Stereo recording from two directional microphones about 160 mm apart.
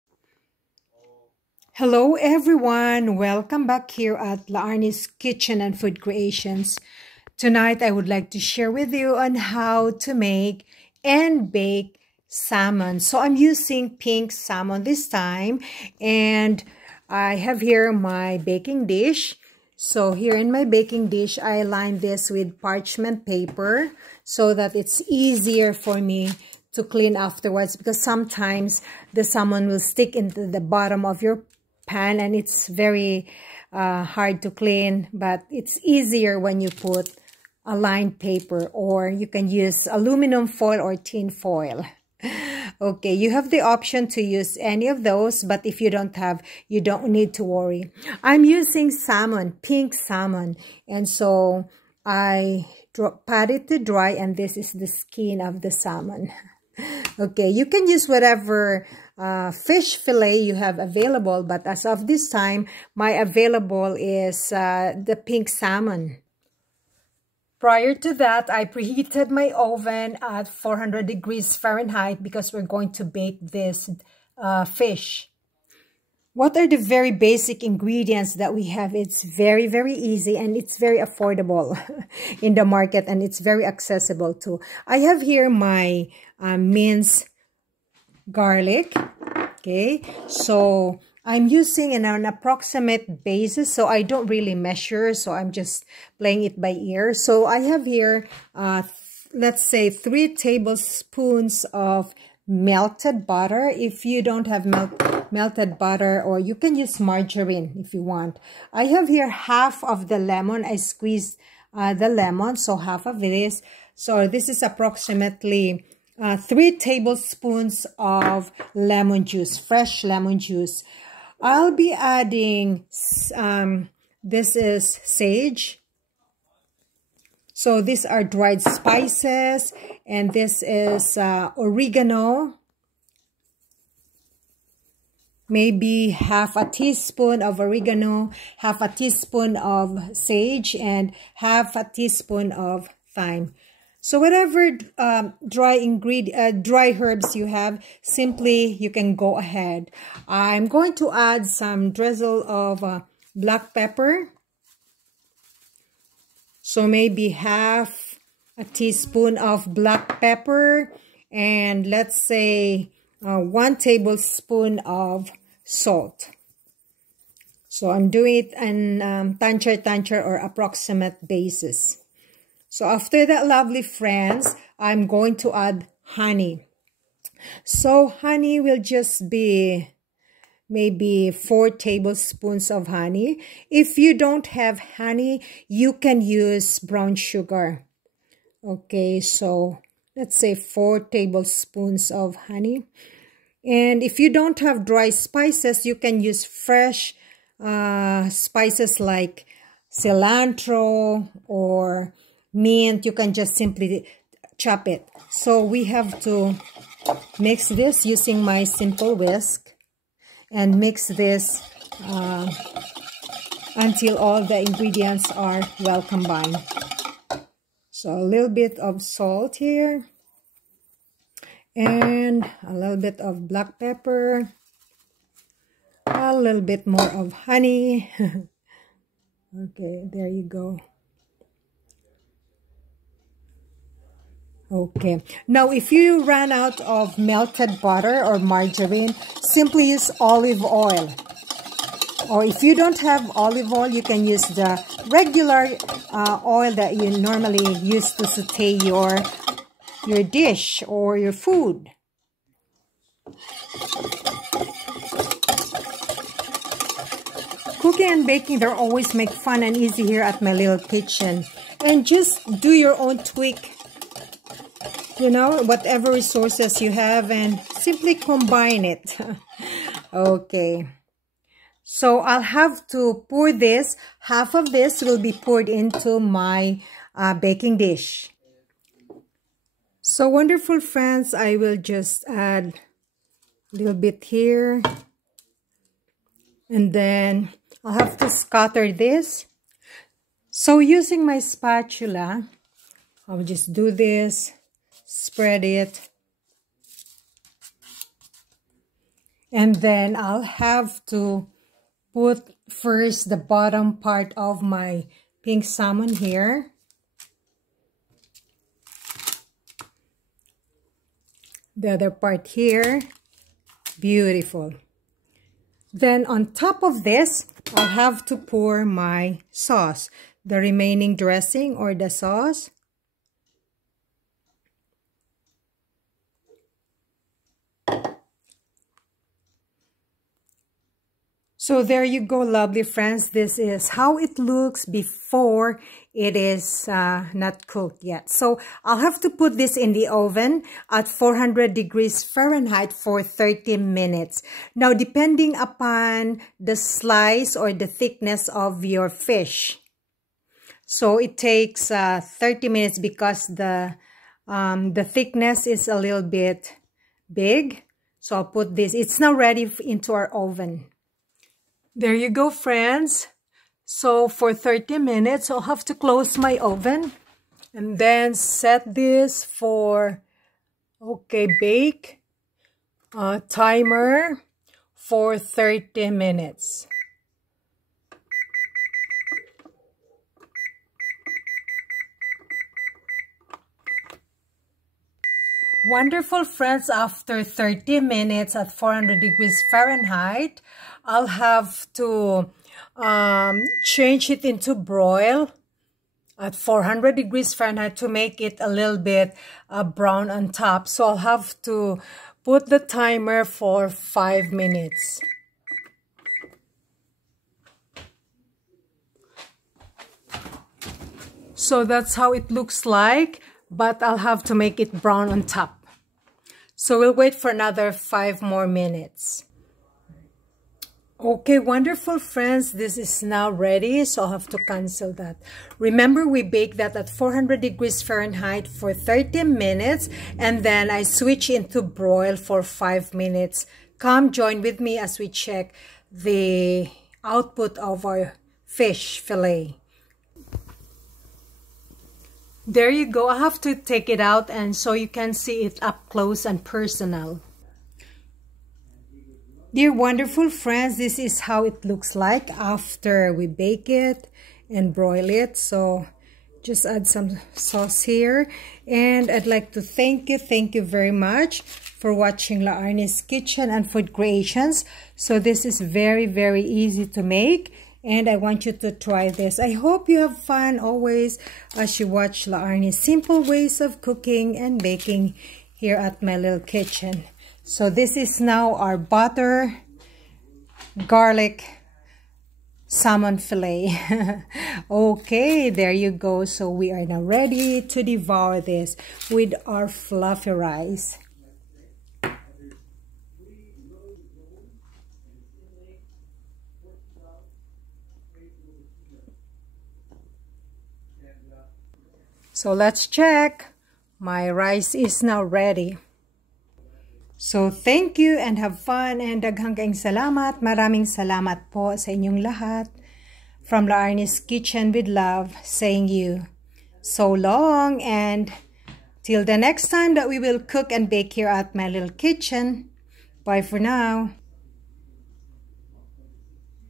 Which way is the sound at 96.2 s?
Centre (ahead or behind).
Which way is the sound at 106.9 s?
45° right (ahead or behind).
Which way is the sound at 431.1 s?
Centre (ahead or behind).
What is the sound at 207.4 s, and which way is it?
Speech, 45° right (ahead or behind).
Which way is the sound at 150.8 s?
25° right (ahead or behind).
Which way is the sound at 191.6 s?
60° right (ahead or behind).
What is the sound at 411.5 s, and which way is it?
Speech, centre (ahead or behind).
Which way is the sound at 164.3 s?
30° right (ahead or behind).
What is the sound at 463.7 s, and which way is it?
Speech, 10° right (ahead or behind).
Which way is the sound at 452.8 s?
60° right (ahead or behind).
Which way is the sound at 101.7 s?
30° right (ahead or behind).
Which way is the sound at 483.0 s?
Centre (ahead or behind).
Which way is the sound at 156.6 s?
50° right (ahead or behind).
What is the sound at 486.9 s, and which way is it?
Speech, 25° right (ahead or behind).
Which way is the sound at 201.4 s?
20° right (ahead or behind).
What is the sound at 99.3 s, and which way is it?
Speech, 55° right (ahead or behind).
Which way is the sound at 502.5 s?
5° right (ahead or behind).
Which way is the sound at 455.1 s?
75° right (ahead or behind).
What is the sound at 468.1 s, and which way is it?
A woman's voice, 45° right (ahead or behind).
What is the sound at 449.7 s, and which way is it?
Speech, centre (ahead or behind).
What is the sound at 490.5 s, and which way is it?
Speech, 30° right (ahead or behind).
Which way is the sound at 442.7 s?
5° left (ahead or behind).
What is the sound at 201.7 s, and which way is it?
Speech, 40° right (ahead or behind).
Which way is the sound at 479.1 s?
Centre (ahead or behind).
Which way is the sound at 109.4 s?
Centre (ahead or behind).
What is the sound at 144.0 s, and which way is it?
Speech, 55° right (ahead or behind).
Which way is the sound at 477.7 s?
20° right (ahead or behind).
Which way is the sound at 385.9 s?
5° left (ahead or behind).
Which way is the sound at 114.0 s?
50° right (ahead or behind).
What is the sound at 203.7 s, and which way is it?
A woman's voice, 50° right (ahead or behind).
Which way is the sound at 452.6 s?
40° right (ahead or behind).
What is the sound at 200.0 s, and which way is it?
Speech, 35° right (ahead or behind).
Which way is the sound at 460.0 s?
45° right (ahead or behind).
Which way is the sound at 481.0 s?
Centre (ahead or behind).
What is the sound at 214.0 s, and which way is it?
Stir, 50° right (ahead or behind).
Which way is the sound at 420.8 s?
5° left (ahead or behind).